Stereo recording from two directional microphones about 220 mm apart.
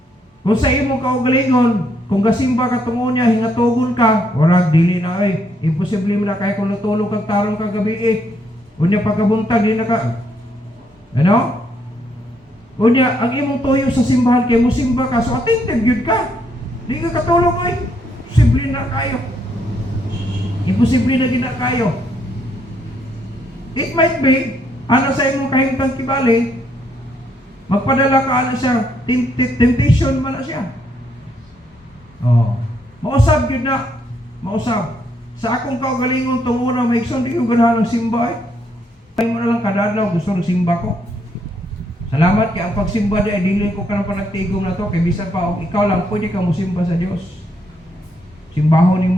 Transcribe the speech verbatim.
Kung sa imo kaugalingon, kung gasimba ka tungo niya, hingatugon ka, wala, dili na ay. Imposible mo na kaya kung natulog kag tarong kagabi eh. Unya pagkabuntag, di na ka. Ano? Unya, ang imong toyo sa simbahan kay mo simba ka, so attentive yun ka. Di ka katulog ay. Imposible na kayo. Imposible na gina kayo. It might be, ano sa imong kahimtang kibali, magpadala ka ano siya, temptation man na siya. Oh. Mausab yun na. Mausab. Sa akong kaugalingon itong una, may ikson, di ko ganahan ng simba eh. Ay mo na lang kadadlaw, gusto ng simba ko. Salamat kaya ang pagsimba di ay dili ko ka ng panagtigom na to, kay bisan pa, ikaw lang, pwede ka mo simba sa Diyos. Simbahon ni mo.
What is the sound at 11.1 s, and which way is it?
Speech, 20° left (ahead or behind).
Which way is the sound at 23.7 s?
20° left (ahead or behind).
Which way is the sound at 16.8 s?
20° left (ahead or behind).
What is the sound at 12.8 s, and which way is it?
A man's voice, 20° left (ahead or behind).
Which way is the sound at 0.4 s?
20° left (ahead or behind).